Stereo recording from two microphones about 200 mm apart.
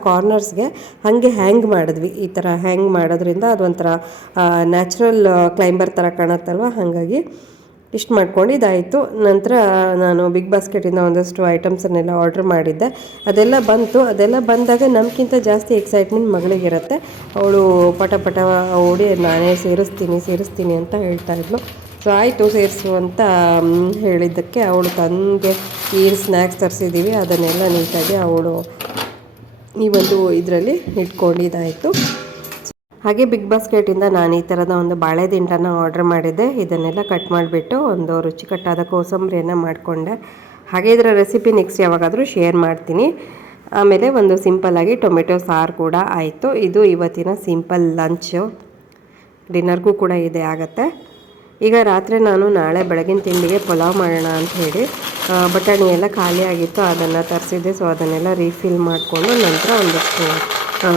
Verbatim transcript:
ಕಾರ್ನರ್ಸ್ಗೆ ಹಾಗೆ ಹ್ಯಾಂಗ್ ಮಾಡಿದ್ವಿ. ಈ ಥರ ಹ್ಯಾಂಗ್ ಮಾಡೋದ್ರಿಂದ ಅದೊಂಥರ ನ್ಯಾಚುರಲ್ ಕ್ಲೈಂಬರ್ ಥರ ಕಾಣುತ್ತಲ್ವ, ಹಾಗಾಗಿ ಇಷ್ಟು ಮಾಡ್ಕೊಂಡು ಇದಾಯಿತು. ನಂತರ ನಾನು ಬಿಗ್ ಬಾಸ್ಕೆಟಿಂದ ಒಂದಷ್ಟು ಐಟಮ್ಸನ್ನೆಲ್ಲ ಆರ್ಡ್ರ್ ಮಾಡಿದ್ದೆ. ಅದೆಲ್ಲ ಬಂತು. ಅದೆಲ್ಲ ಬಂದಾಗ ನಮಗಿಂತ ಜಾಸ್ತಿ ಎಕ್ಸೈಟ್ಮೆಂಟ್ ಮಗಳಿಗಿರುತ್ತೆ. ಅವಳು ಪಟ ಪಟ ಓಡಿ ನಾನೇ ಸೇರಿಸ್ತೀನಿ ಸೇರಿಸ್ತೀನಿ ಅಂತ ಹೇಳ್ತಾ ಇದ್ಲು. ಸೊ ಆಯಿತು ಸೇರಿಸು ಅಂತ ಹೇಳಿದ್ದಕ್ಕೆ ಅವಳು ತನಗೆ ಏನು ಸ್ನ್ಯಾಕ್ಸ್ ತರಿಸಿದ್ದೀವಿ ಅದನ್ನೆಲ್ಲ ನೀಟಾಗಿ ಅವಳು ಈ ಒಂದು ಇದರಲ್ಲಿ ಇಟ್ಕೊಂಡಿದ್ದಾಯಿತು. ಹಾಗೆ ಬಿಗ್ ಬಾಸ್ಕೆಟಿಂದ ನಾನು ಈ ಥರದ ಒಂದು ಬಾಳೆ ದಿಂಡನ್ನು ಆರ್ಡ್ರ್ ಮಾಡಿದ್ದೆ. ಇದನ್ನೆಲ್ಲ ಕಟ್ ಮಾಡಿಬಿಟ್ಟು ಒಂದು ರುಚಿಕಟ್ಟಾದ ಕೋಸಂಬರಿಯನ್ನು ಮಾಡಿಕೊಂಡೆ. ಹಾಗೆ ಇದರ ರೆಸಿಪಿ ನೆಕ್ಸ್ಟ್ ಯಾವಾಗಾದರೂ ಶೇರ್ ಮಾಡ್ತೀನಿ. ಆಮೇಲೆ ಒಂದು ಸಿಂಪಲ್ಲಾಗಿ ಟೊಮೆಟೊ ಸಾರು ಕೂಡ ಆಯಿತು. ಇದು ಇವತ್ತಿನ ಸಿಂಪಲ್ ಲಂಚು. ಡಿನ್ನರ್ಗೂ ಕೂಡ ಇದೆ ಆಗುತ್ತೆ. ಈಗ ರಾತ್ರಿ ನಾನು ನಾಳೆ ಬೆಳಗಿನ ತಿಂಡಿಗೆ ಪಲಾವ್ ಮಾಡೋಣ ಅಂತ ಹೇಳಿ ಬಟಾಣಿ ಎಲ್ಲ ಖಾಲಿ ಆಗಿತ್ತು, ಅದನ್ನು ತರಿಸಿದ್ದೆ. ಸೊ ಅದನ್ನೆಲ್ಲ ರೀಫಿಲ್ ಮಾಡಿಕೊಂಡು ನಂತರ ಒಂದಷ್ಟು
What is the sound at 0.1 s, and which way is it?
A woman's voice, 25° right (ahead or behind).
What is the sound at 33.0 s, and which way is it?
A woman's voice, 15° right (ahead or behind).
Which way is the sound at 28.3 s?
30° right (ahead or behind).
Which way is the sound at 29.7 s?
25° right (ahead or behind).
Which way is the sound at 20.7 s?
25° right (ahead or behind).